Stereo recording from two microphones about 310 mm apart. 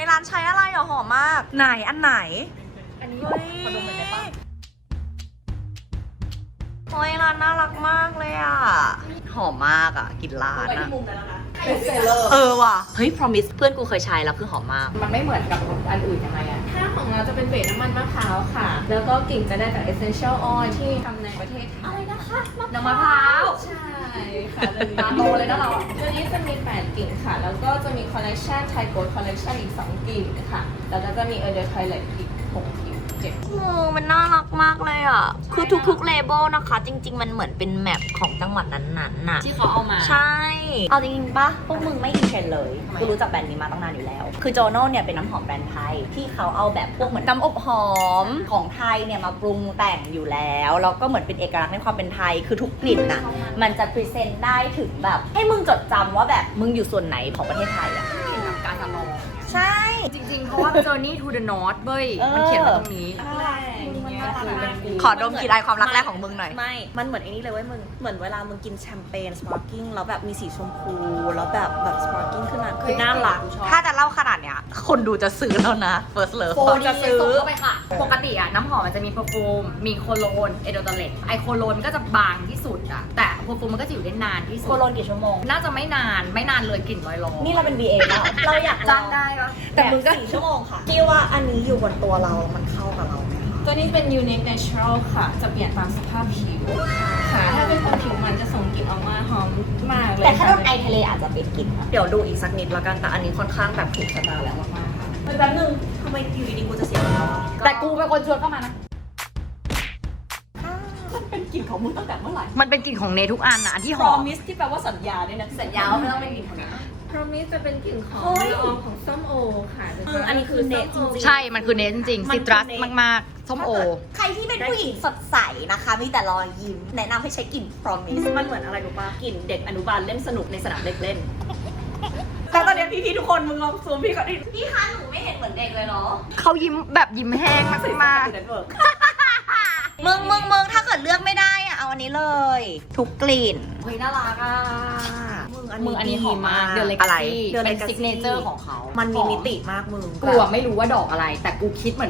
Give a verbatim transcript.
ร้านใช้อะไรอ่ะหอมมากไหนอันไหนอันนี้ขอดมหน่อยได้ปะโอ้ยร้านน่ารักมากเลยอ่ะหอมมากอ่ะกลิ่นร้านอ่ะเออว่ะเฮ้ย promise เพื่อนกูเคยใช้แล้วคือหอมมากมันไม่เหมือนกับอันอื่นยังไงอะถ้าของเราจะเป็นเบสน้ำมันมะพร้าวค่ะแล้วก็กลิ่นจะได้จาก essential oil ที่ทำในประเทศอะไรนะคะน้ำมะพร้าวใช่ค่ะตาโตเลยนะเราตัวนี้จะมีแปดกลิ่นค่ะแล้วก็จะมี collection Thai Gold collection อีกสองกลิ่นค่ะแล้วก็จะมี Eau de Toilette อีกหกกลิ่นโอ้มันน่ารักมากเลยอ่ะคือทุกๆเลเบลนะคะจริงๆมันเหมือนเป็นแมปของจังหวัดนั้นๆน่ะที่เขาเอามาใช่เอาจริงๆปะพวกมึงไม่อินเทรนด์เลยกูรู้จักแบรนด์นี้มาตั้งนานอยู่แล้วคือโจโน่เนี่ยเป็นน้ำหอมแบรนด์ไทยที่เขาเอาแบบพวกเหมือนน้ำอบหอมของไทยเนี่ยมาปรุงแต่งอยู่แล้วแล้วก็เหมือนเป็นเอกลักษณ์ในความเป็นไทยคือทุกกลิ่นน่ะมันจะพรีเซนต์ได้ถึงแบบให้มึงจดจำว่าแบบมึงอยู่ส่วนไหนของประเทศไทยอ่ะกลิ่นแบบกาซาโนใช่จริงๆเพราะว่า Journey to the North เว้ยมันเขียนมาตรงนี้ขอดมกลิ่นอายความรักแรกของมึงหน่อยไม่มันเหมือนไอ้นี่เลยเว้ยมึงเหมือนเวลามึงกินแชมเปญสปาร์กิ้งแล้วแบบมีสีชมพูแล้วแบบแบบสปาร์กิ้งขึ้นมาคือน่ารักถ้าจะเล่าขนาดเนี้ยคนดูจะซื้อแล้วนะ First Love จะซื้อเข้าไปค่ะปกติอะน้ำหอมมันจะมีเพอร์ฟูมมีโคโลนเอโดโตเลตไอโคโลนก็จะบางที่สุดอะแต่เพอร์ฟูมมันก็จะอยู่ได้นานที่สุดโคโลนกี่ชั่วโมงน่าจะไม่นานไม่นานเลยกลิ่นลอยๆนี่เราเป็น บี เอ แล้วเราอยากจ้างได้ปะแต่มึงก็สี่ชั่วโมงค่ะที่ว่าอันนี้อยู่บนตัวเรามันเข้ากับเราไหมคะตัวนี้เป็น Unique Natural ค่ะจะเปลี่ยนตามสภาพผิวค่ะถ้าเป็นคนผิวมันจะส่งกลิ่นออกมาหอมมากเลยแต่ถ้าโดนไอทะเลอาจจะเป็นกลิ่นเดี๋ยวดูอีกสักนิดแล้วกันแต่อันนี้ค่อนข้างแบบถูกชะตาแล้วมากๆค่ะแป๊บนึงทำไมอยู่ดีๆกูจะเสียเขาแต่กูเป็นคนชวนเข้ามานะมันเป็นกลิ่นของมึงตั้งแต่เมื่อไหร่มันเป็นกลิ่นของเนทุกอันนะอันที่หอม Promise ที่แปลว่าสัญญาด้วยนะสัญญาว่าไม่ต้องเป็นกลิ่นของเนPromise จะเป็นกลิ่นของละอองของส้มโอค่ะอันนี้คือเนทจริงๆใช่มันคือเนทจริงซิตรัสมากๆส้มโอใครที่เป็นผู้หญิงสดใสนะคะมีแต่รอยยิ้มแนะนำให้ใช้กลิ่น Promise มันเหมือนอะไรรู้ป่ะกลิ่นเด็กอนุบาลเล่นสนุกในสนามเด็กเล่นแต่ตอนนี้พี่ๆทุกคนมึงลองซูมพี่ก่อนดิพี่คะหนูไม่เห็นเหมือนเด็กเลยเนาะเขายิ้มแบบยิ้มแห้งมากๆมึงมึงมึงถ้าเกิดเลือกไม่ได้อะเอาอันนี้เลยทุกกลิ่นเฮ้ยน่ารักอ่ะมึงอันนี้หอมมากเดือนเลกาซี่เป็นซิกเนเจอร์ของเขามันมีมิติมากมึงกูไม่รู้ว่าดอกอะไรแต่กูคิดเหมือน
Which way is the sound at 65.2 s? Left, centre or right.
Centre.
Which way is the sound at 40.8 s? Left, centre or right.
Centre.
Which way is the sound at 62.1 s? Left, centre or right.
Centre.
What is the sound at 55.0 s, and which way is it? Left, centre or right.
A woman's voice, centre.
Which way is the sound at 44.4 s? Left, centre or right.
Centre.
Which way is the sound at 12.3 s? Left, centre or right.
Centre.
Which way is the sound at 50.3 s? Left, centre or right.
Centre.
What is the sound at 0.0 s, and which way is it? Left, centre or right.
A woman's voice, centre.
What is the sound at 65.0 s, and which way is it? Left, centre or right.
A woman's voice, centre.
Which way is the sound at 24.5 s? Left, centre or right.
Centre.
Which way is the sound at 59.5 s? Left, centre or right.
Centre.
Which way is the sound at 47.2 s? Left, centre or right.
Centre.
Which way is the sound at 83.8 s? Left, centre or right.
Centre.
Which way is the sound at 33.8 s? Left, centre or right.
Centre.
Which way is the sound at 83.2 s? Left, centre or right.
Centre.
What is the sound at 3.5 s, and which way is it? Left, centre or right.
Speech, centre.